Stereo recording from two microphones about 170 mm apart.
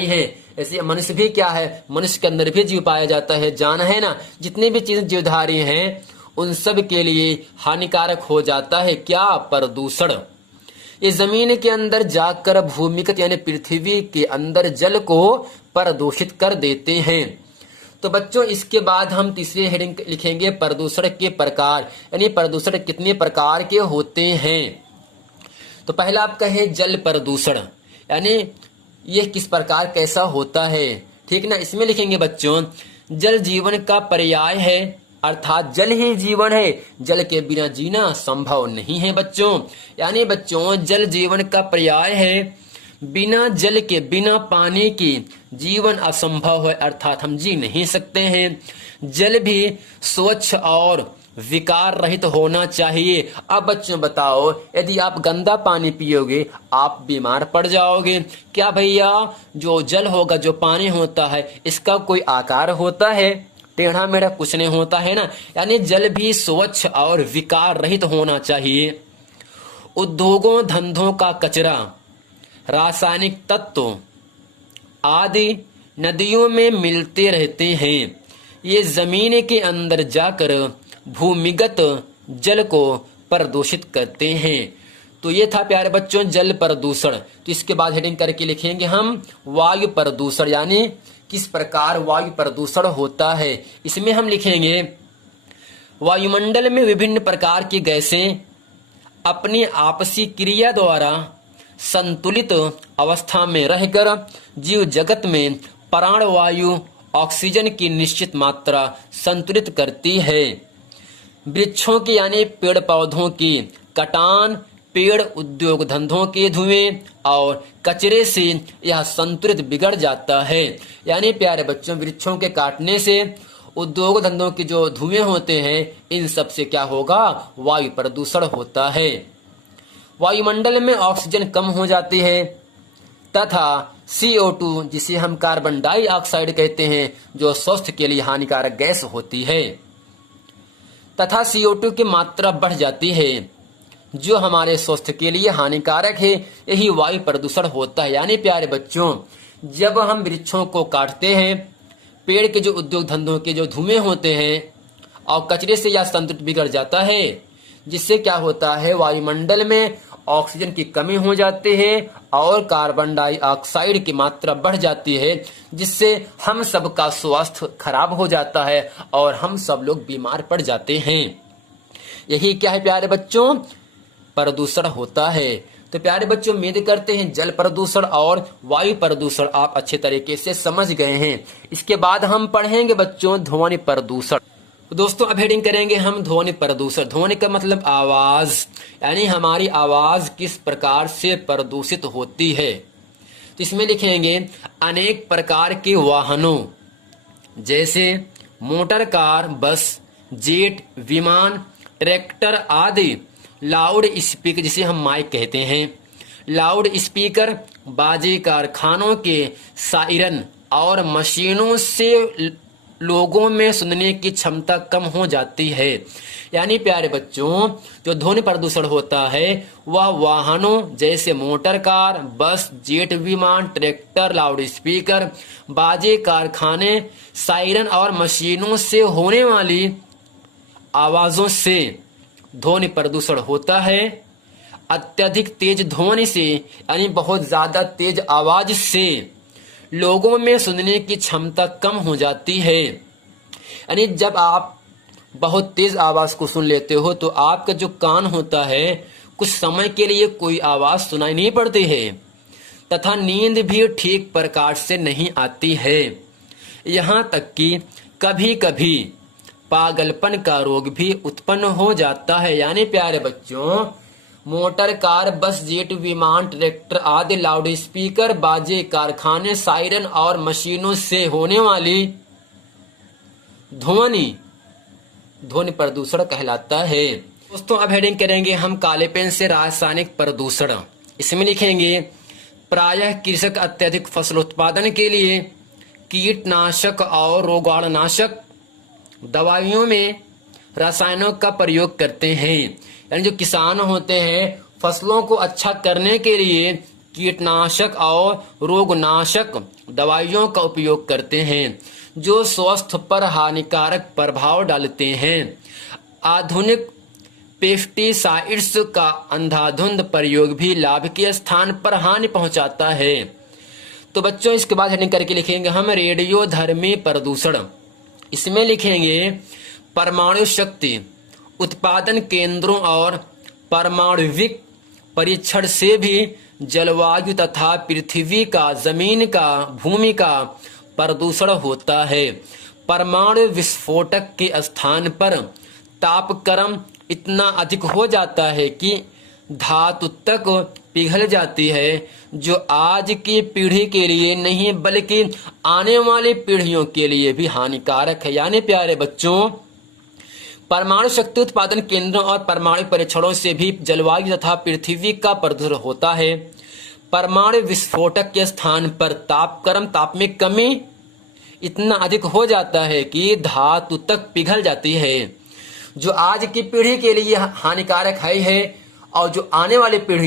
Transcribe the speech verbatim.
है। ऐसे मनुष्य भी क्या है, मनुष्य के अंदर भी जीव पाया जाता है। जान है ना, जितनी भी चीजें जीवधारी हैं उन सब के लिए हानिकारक हो जाता है क्या, प्रदूषण। ये जमीन के अंदर जाकर भूमिगत यानी पृथ्वी के अंदर जल को प्रदूषित कर देते हैं। तो बच्चों इसके बाद हम तीसरी हेडिंग लिखेंगे प्रदूषण के प्रकार, यानी प्रदूषण कितने प्रकार के होते हैं। तो पहला आपका है जल प्रदूषण, यानी यह किस प्रकार कैसा होता है, ठीक ना। इसमें लिखेंगे बच्चों जल जीवन का पर्याय है, अर्थात जल ही जीवन है, जल के बिना जीना संभव नहीं है बच्चों। यानी बच्चों जल जीवन का पर्याय है, बिना जल के बिना पानी के जीवन असंभव है, अर्थात हम जी नहीं सकते हैं। जल भी स्वच्छ और विकार रहित होना चाहिए। अब बच्चों बताओ, यदि आप गंदा पानी पियोगे आप बीमार पड़ जाओगे क्या भैया? जो जल होगा, जो पानी होता है, इसका कोई आकार होता है? टेढ़ा मेढ़ा कुछ नहीं होता है ना। यानी जल भी स्वच्छ और विकार रहित होना चाहिए। उद्योगों धंधों का कचरा, रासायनिक तत्व आदि नदियों में मिलते रहते हैं। ये जमीन के अंदर जाकर भूमिगत जल को प्रदूषित करते हैं। तो ये था प्यारे बच्चों जल प्रदूषण। तो इसके बाद हेडिंग करके लिखेंगे हम वायु प्रदूषण, यानी किस प्रकार वायु प्रदूषण होता है। इसमें हम लिखेंगे वायुमंडल में विभिन्न प्रकार की गैसें अपनी आपसी क्रिया द्वारा संतुलित अवस्था में रहकर जीव जगत में प्राण वायु ऑक्सीजन की निश्चित मात्रा संतुलित करती है। वृक्षों के यानी पेड़ पौधों की कटान, पेड़ उद्योग धंधों के धुएं और कचरे से यह संतुलित बिगड़ जाता है। यानी प्यारे बच्चों वृक्षों के काटने से, उद्योग धंधों के जो धुएं होते हैं, इन सब से क्या होगा, वायु प्रदूषण होता है। वायुमंडल में ऑक्सीजन कम हो जाती है तथा सी ओ टू जिसे हम कार्बन डाइऑक्साइड कहते हैं, जो स्वास्थ्य के लिए हानिकारक गैस होती है, तथा सी ओ टू की मात्रा बढ़ जाती है जो हमारे स्वास्थ्य के लिए हानिकारक है। यही वायु प्रदूषण होता है। यानी प्यारे बच्चों जब हम वृक्षों को काटते हैं, पेड़ के जो उद्योग धंधों के जो धुएं होते हैं और कचरे से यह संतुलित बिगड़ जाता है, जिससे क्या होता है, वायुमंडल में ऑक्सीजन की कमी हो जाती है और कार्बन डाइऑक्साइड की मात्रा बढ़ जाती है, जिससे हम सब का स्वास्थ्य खराब हो जाता है और हम सब लोग बीमार पड़ जाते हैं। यही क्या है प्यारे बच्चों, प्रदूषण होता है। तो प्यारे बच्चों उम्मीद करते हैं जल प्रदूषण और वायु प्रदूषण आप अच्छे तरीके से समझ गए हैं। इसके बाद हम पढ़ेंगे बच्चों ध्वनि प्रदूषण। दोस्तों अब हेडिंग करेंगे हम ध्वनि प्रदूषण। ध्वनि का मतलब आवाज, यानी हमारी आवाज किस प्रकार से प्रदूषित होती है। तो इसमें लिखेंगे अनेक प्रकार के वाहनों जैसे मोटर कार, बस, जेट, विमान, ट्रैक्टर आदि। लाउड स्पीकर जिसे हम माइक कहते हैं। लाउड स्पीकर बाजे कारखानों के सायरन और मशीनों से लोगों में सुनने की क्षमता कम हो जाती है। यानी प्यारे बच्चों, जो ध्वनि प्रदूषण होता है वह वाहनों जैसे मोटर कार, बस, जेट विमान, ट्रैक्टर, लाउड स्पीकर, बाजे कारखाने, सायरन और मशीनों से होने वाली आवाजों से ध्वनि प्रदूषण होता है। अत्यधिक तेज ध्वनि से यानी बहुत ज्यादा तेज आवाज से लोगों में सुनने की क्षमता कम हो जाती है। यानी जब आप बहुत तेज आवाज को सुन लेते हो तो आपका जो कान होता है कुछ समय के लिए कोई आवाज सुनाई नहीं पड़ती है तथा नींद भी ठीक प्रकार से नहीं आती है। यहाँ तक कि कभी कभी पागलपन का रोग भी उत्पन्न हो जाता है। यानी प्यारे बच्चों, मोटर कार, बस, जेट विमान, ट्रैक्टर आदि लाउड स्पीकर, बाजे कारखाने, सायरन और मशीनों से होने वाली ध्वनि ध्वनि प्रदूषण कहलाता है। दोस्तों, अब हेडिंग करेंगे हम काले पेन से रासायनिक प्रदूषण। इसमें लिखेंगे प्रायः कृषक अत्यधिक फसल उत्पादन के लिए कीटनाशक और रोगाणुनाशक दवाइयों में रसायनों का प्रयोग करते हैं। यानी जो किसान होते हैं फसलों को अच्छा करने के लिए कीटनाशक और रोगनाशक दवाइयों का उपयोग करते हैं जो स्वास्थ्य पर हानिकारक प्रभाव डालते हैं। आधुनिक पेस्टिसाइड्स का अंधाधुंध प्रयोग भी लाभ के स्थान पर हानि पहुंचाता है। तो बच्चों, इसके बाद हेडिंग करके लिखेंगे हम रेडियोधर्मी प्रदूषण। इसमें लिखेंगे परमाणु शक्ति उत्पादन केंद्रों और परमाणुविक परीक्षण से भी जलवायु तथा पृथ्वी का, जमीन का, भूमि का प्रदूषण होता है। परमाणु विस्फोटक के स्थान पर तापक्रम इतना अधिक हो जाता है कि धातु तक पिघल जाती है जो आज की पीढ़ी के लिए नहीं बल्कि आने वाली पीढ़ियों के लिए भी हानिकारक है। यानी प्यारे बच्चों, परमाणु शक्ति उत्पादन केंद्रों और परमाणु परीक्षणों से भी जलवायु तथा पृथ्वी का प्रदूषण होता है। परमाणु विस्फोटक के स्थान पर तापक्रम ताप में कमी इतना अधिक हो जाता है कि धातु तक पिघल जाती है जो आज की पीढ़ी के लिए हानिकारक है, है और जो आने वाली पीढ़ी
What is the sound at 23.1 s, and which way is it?
Speech, 20° right (ahead or behind).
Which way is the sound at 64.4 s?
40° right (ahead or behind).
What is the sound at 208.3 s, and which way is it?
Speech, 50° right (ahead or behind).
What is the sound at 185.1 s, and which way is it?
Speech, 40° right (ahead or behind).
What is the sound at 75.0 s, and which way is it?
A man's voice, 45° right (ahead or behind).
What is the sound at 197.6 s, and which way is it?
Speech, 55° right (ahead or behind).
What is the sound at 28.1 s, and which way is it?
Speech, 40° right (ahead or behind).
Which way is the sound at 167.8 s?
15° right (ahead or behind).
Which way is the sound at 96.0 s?
40° right (ahead or behind).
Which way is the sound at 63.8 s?
20° right (ahead or behind).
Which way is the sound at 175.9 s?
40° right (ahead or behind).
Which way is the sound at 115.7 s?
35° right (ahead or behind).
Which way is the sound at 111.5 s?
35° right (ahead or behind).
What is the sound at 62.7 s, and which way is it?
Speech, 5° right (ahead or behind).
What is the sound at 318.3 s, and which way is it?
Speech, 30° right (ahead or behind).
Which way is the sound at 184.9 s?
35° right (ahead or behind).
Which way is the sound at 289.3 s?
55° right (ahead or behind).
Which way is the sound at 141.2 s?
20° right (ahead or behind).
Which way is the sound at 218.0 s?
40° right (ahead or behind).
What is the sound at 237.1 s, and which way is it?
Speech, 20° right (ahead or behind).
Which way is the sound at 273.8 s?
35° right (ahead or behind).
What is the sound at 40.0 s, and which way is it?
Speech, 25° right (ahead or behind).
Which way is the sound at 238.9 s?
40° right (ahead or behind).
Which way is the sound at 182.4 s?
30° left (ahead or behind).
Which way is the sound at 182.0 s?
5° left (ahead or behind).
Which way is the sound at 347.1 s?
35° right (ahead or behind).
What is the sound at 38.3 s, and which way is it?
Speech, 20° right (ahead or behind).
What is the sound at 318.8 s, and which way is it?
Speech, 45° right (ahead or behind).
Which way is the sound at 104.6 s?
40° right (ahead or behind).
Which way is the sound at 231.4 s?
45° right (ahead or behind).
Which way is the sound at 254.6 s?
45° right (ahead or behind).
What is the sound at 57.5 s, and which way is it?
Speech, 35° right (ahead or behind).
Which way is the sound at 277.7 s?
45° right (ahead or behind).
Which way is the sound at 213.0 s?
55° right (ahead or behind).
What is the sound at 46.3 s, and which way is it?
Speech, 50° right (ahead or behind).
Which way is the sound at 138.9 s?
15° right (ahead or behind).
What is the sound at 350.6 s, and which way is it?
A man's voice, 30° right (ahead or behind).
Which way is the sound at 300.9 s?
45° right (ahead or behind).